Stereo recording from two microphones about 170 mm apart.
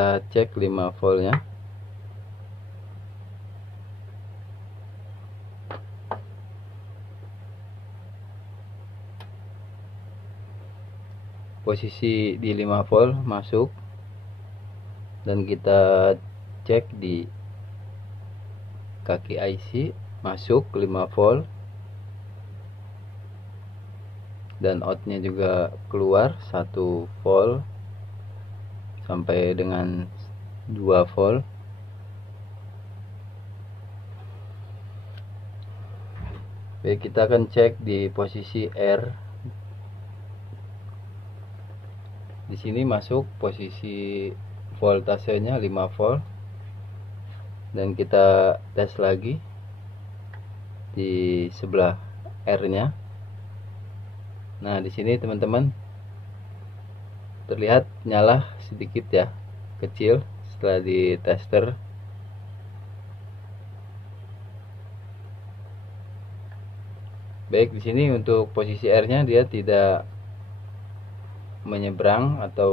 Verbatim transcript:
Kita cek lima voltnya. Posisi di lima volt masuk, dan kita cek di kaki I C masuk lima volt, dan outnya juga keluar satu volt sampai dengan dua volt. Oke, kita akan cek di posisi R. Di sini masuk posisi voltasenya lima volt, dan kita tes lagi di sebelah R-nya. Nah, di sini teman-teman terlihat nyala sedikit ya, kecil setelah di tester. Baik, di sini untuk posisi R-nya dia tidak menyeberang atau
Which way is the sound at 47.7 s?
40° left (ahead or behind).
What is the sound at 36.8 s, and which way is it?
Speech, 30° left (ahead or behind).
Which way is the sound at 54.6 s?
35° left (ahead or behind).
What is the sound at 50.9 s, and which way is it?
Speech, 40° left (ahead or behind).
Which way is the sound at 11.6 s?
35° left (ahead or behind).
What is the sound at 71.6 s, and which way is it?
Speech, 35° left (ahead or behind).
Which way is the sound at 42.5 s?
35° left (ahead or behind).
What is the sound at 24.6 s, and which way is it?
Speech, 30° left (ahead or behind).